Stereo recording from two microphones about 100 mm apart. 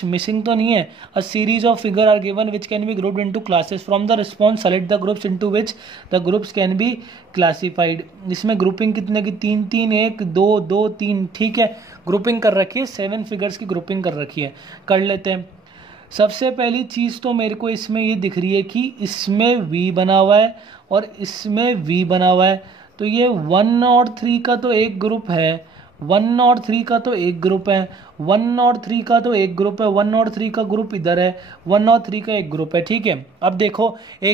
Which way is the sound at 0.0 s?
60° right (ahead or behind).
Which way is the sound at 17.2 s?
55° right (ahead or behind).